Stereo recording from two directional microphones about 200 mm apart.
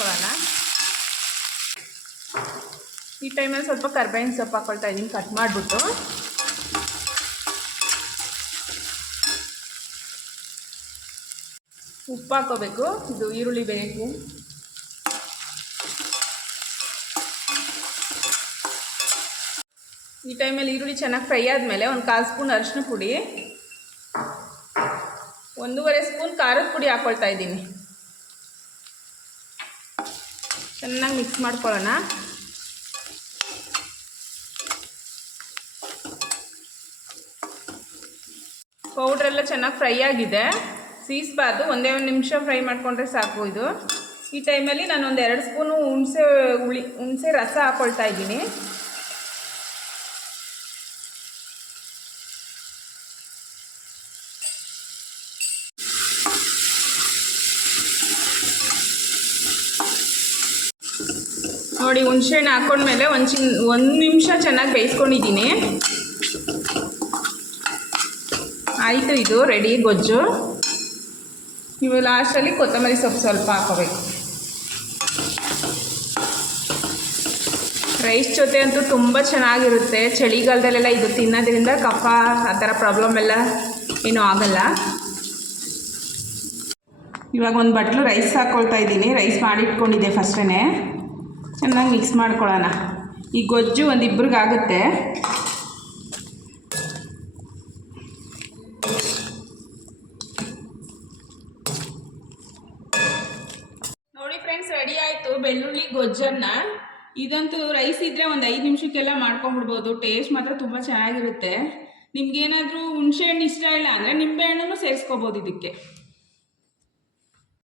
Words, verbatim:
ಹಾಕೊಳ್ಳೋಣ. ಈ ಟೈಮಲ್ಲಿ ಸ್ವಲ್ಪ ಕರ್ಬೇವಿನ ಸೊಪ್ಪು ಹಾಕ್ಕೊಳ್ತಾ ಇದ್ದೀನಿ ಕಟ್ ಮಾಡಿಬಿಟ್ಟು. ಉಪ್ಪು ಹಾಕೋಬೇಕು, ಇದು ಈರುಳ್ಳಿ ಬೇಯಕ್ಕೆ. ಈ ಟೈಮಲ್ಲಿ ಈರುಳ್ಳಿ ಚೆನ್ನಾಗಿ ಫ್ರೈ ಆದಮೇಲೆ ಒಂದು ಕಾಲು ಸ್ಪೂನ್ ಅರಿಶಿನ ಪುಡಿ, ಒಂದೂವರೆ ಸ್ಪೂನ್ ಖಾರದ ಪುಡಿ ಹಾಕ್ಕೊಳ್ತಾ ಇದ್ದೀನಿ. ಚೆನ್ನಾಗಿ ಮಿಕ್ಸ್ ಮಾಡ್ಕೊಳ್ಳೋಣ. ಪೌಡ್ರೆಲ್ಲ ಚೆನ್ನಾಗಿ ಫ್ರೈ ಆಗಿದೆ, ಸೀಸ್ಬಾರ್ದು, ಒಂದೇ ಒಂದು ನಿಮಿಷ ಫ್ರೈ ಮಾಡಿಕೊಂಡ್ರೆ ಸಾಕು ಇದು. ಈ ಟೈಮಲ್ಲಿ ನಾನು ಒಂದು ಎರಡು ಸ್ಪೂನು ಹುಣಸೆ ಹುಳಿ ಹುಣಸೆ ರಸ ಹಾಕ್ಕೊಳ್ತಾ ಇದ್ದೀನಿ. ನೋಡಿ, ಹುಣಸೆಹಣ್ಣು ಹಾಕ್ಕೊಂಡ್ಮೇಲೆ ಒಂದು ಚಿನ್ ಒಂದು ನಿಮಿಷ ಚೆನ್ನಾಗಿ ಬೇಯಿಸ್ಕೊಂಡಿದ್ದೀನಿ. ಆಯಿತು, ಇದು ರೆಡಿ ಗೊಜ್ಜು. ಇವು ಲಾಸ್ಟಲ್ಲಿ ಕೊತ್ತಂಬರಿ ಸೊಪ್ಪು ಸ್ವಲ್ಪ ಹಾಕೋಬೇಕು. ರೈಸ್ ಜೊತೆ ಅಂತೂ ತುಂಬ ಚೆನ್ನಾಗಿರುತ್ತೆ. ಚಳಿಗಾಲದಲ್ಲೆಲ್ಲ ಇದು ತಿನ್ನೋದ್ರಿಂದ ಕಫ ಆ ಥರ ಪ್ರಾಬ್ಲಮ್ ಎಲ್ಲ ಏನೂ ಆಗಲ್ಲ. ಇವಾಗ ಒಂದು ಬಟ್ಲು ರೈಸ್ ಹಾಕ್ಕೊಳ್ತಾ ಇದ್ದೀನಿ. ರೈಸ್ ಮಾಡಿಟ್ಕೊಂಡಿದ್ದೆ ಫಸ್ಟೇ. ಚೆನ್ನಾಗಿ ಮಿಕ್ಸ್ ಮಾಡ್ಕೊಳ್ಳೋಣ. ಈ ಗೊಜ್ಜು ಒಂದು ಇಬ್ರಿಗಾಗುತ್ತೆ. ನೋಡಿ ಫ್ರೆಂಡ್ಸ್, ರೆಡಿ ಆಯಿತು ಬೆಳ್ಳುಳ್ಳಿ ಗೊಜ್ಜನ್ನು. ಇದಂತೂ ರೈಸ್ ಇದ್ದರೆ ಒಂದು ಐದು ನಿಮಿಷಕ್ಕೆಲ್ಲ ಮಾಡ್ಕೊಂಡ್ಬಿಡ್ಬೋದು. ಟೇಸ್ಟ್ ಮಾತ್ರ ತುಂಬ ಚೆನ್ನಾಗಿರುತ್ತೆ. ನಿಮ್ಗೇನಾದರೂ ಹುಣಸೆ ಹಣ್ಣು ಇಷ್ಟ ಇಲ್ಲ ಅಂದರೆ ನಿಂಬೆಹಣ್ಣು ಸೇರಿಸ್ಕೋಬೋದು ಇದಕ್ಕೆ.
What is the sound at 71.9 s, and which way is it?
A woman's voice, 10° left (ahead or behind).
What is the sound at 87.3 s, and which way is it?
A woman's voice, 15° right (ahead or behind).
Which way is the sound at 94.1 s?
5° right (ahead or behind).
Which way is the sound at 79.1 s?
Centre (ahead or behind).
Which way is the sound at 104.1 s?
20° left (ahead or behind).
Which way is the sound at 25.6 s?
5° right (ahead or behind).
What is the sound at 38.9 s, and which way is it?
A woman's voice, centre (ahead or behind).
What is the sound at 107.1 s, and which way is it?
A woman's voice, 30° left (ahead or behind).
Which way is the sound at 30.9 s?
Centre (ahead or behind).